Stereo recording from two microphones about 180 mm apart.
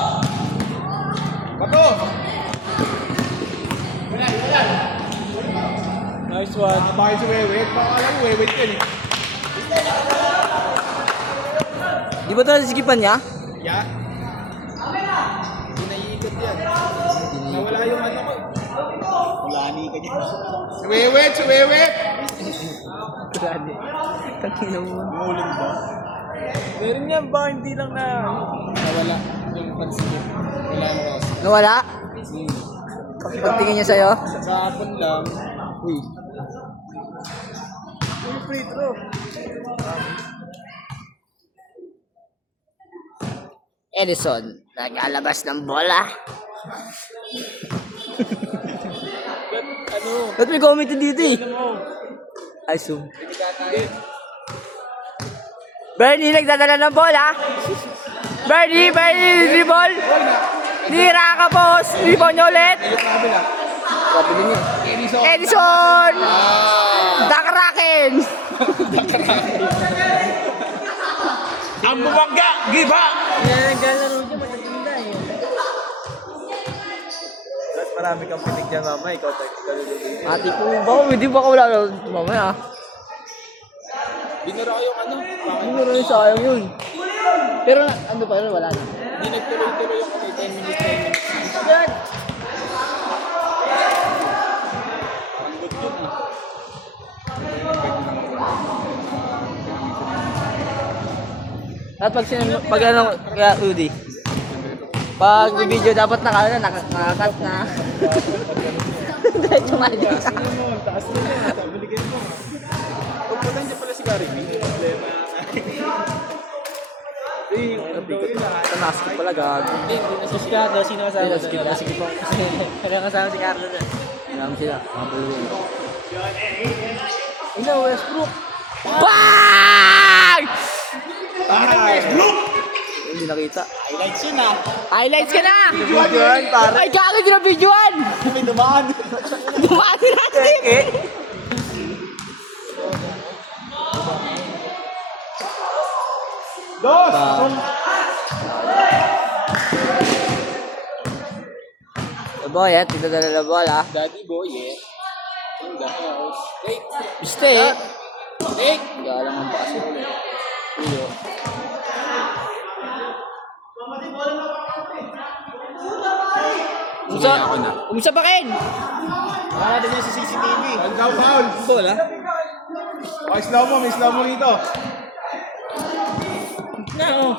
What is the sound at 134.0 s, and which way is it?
Speech, 35° right (ahead or behind).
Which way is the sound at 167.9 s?
40° left (ahead or behind).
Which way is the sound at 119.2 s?
15° right (ahead or behind).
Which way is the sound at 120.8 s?
40° left (ahead or behind).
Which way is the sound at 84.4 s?
35° left (ahead or behind).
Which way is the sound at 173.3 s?
55° left (ahead or behind).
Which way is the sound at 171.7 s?
75° right (ahead or behind).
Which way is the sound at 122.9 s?
25° left (ahead or behind).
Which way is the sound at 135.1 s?
45° left (ahead or behind).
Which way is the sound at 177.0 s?
75° left (ahead or behind).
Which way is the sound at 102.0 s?
10° left (ahead or behind).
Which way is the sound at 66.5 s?
30° left (ahead or behind).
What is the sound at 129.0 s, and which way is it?
Screaming, 25° right (ahead or behind).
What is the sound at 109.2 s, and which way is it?
Speech, 20° left (ahead or behind).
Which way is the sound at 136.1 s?
20° right (ahead or behind).